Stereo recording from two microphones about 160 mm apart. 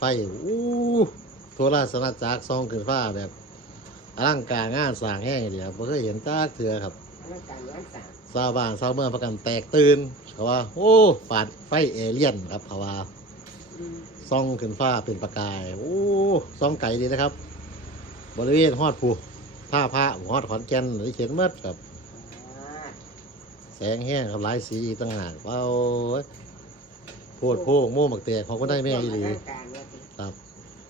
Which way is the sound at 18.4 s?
60° left (ahead or behind).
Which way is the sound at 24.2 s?
60° left (ahead or behind).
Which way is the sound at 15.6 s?
55° left (ahead or behind).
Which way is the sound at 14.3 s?
65° left (ahead or behind).